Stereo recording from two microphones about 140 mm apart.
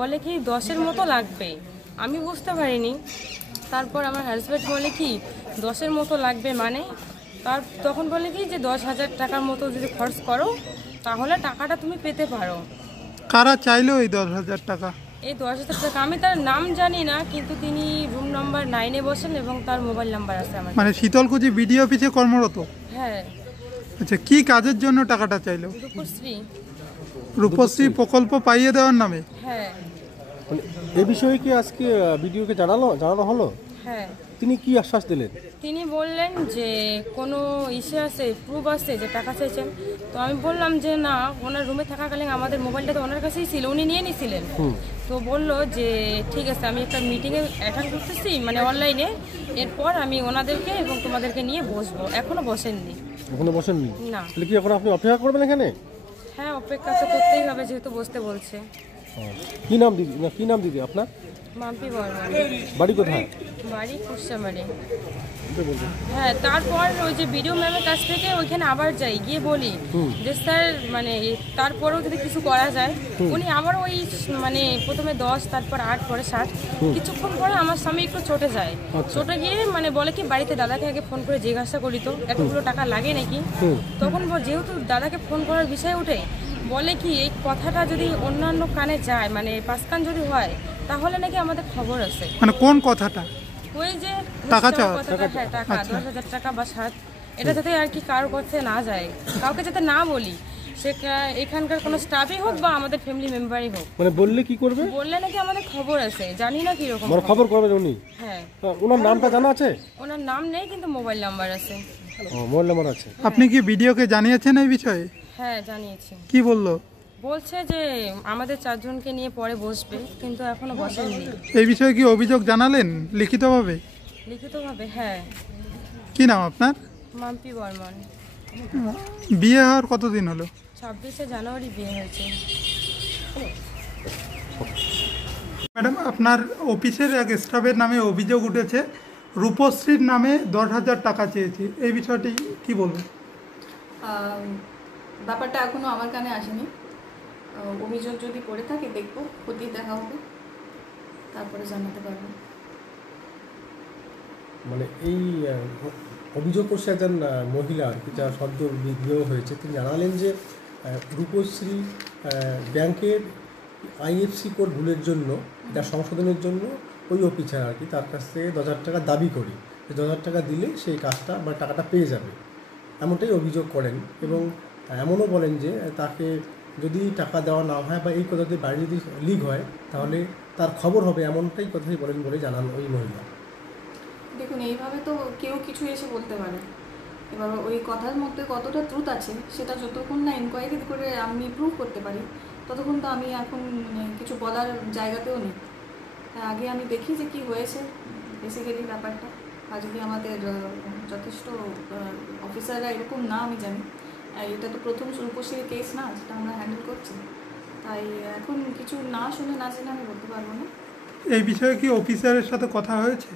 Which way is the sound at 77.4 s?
5° right (ahead or behind).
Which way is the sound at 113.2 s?
5° right (ahead or behind).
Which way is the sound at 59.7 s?
30° left (ahead or behind).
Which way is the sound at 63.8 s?
5° right (ahead or behind).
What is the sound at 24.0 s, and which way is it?
Speech, 5° right (ahead or behind).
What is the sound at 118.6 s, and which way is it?
Speech, 5° right (ahead or behind).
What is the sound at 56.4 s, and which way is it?
Speech, 5° right (ahead or behind).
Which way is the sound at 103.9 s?
45° left (ahead or behind).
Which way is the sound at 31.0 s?
35° left (ahead or behind).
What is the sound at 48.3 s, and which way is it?
Speech, centre (ahead or behind).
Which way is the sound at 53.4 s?
45° left (ahead or behind).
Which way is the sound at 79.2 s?
Centre (ahead or behind).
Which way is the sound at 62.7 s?
35° left (ahead or behind).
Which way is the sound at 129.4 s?
5° right (ahead or behind).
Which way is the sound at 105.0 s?
Centre (ahead or behind).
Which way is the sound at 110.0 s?
5° right (ahead or behind).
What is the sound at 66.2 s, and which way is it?
Speech, 5° right (ahead or behind).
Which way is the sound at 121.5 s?
5° right (ahead or behind).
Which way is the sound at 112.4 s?
45° left (ahead or behind).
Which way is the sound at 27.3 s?
Centre (ahead or behind).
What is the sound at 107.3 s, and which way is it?
Speech, 45° left (ahead or behind).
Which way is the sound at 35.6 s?
5° right (ahead or behind).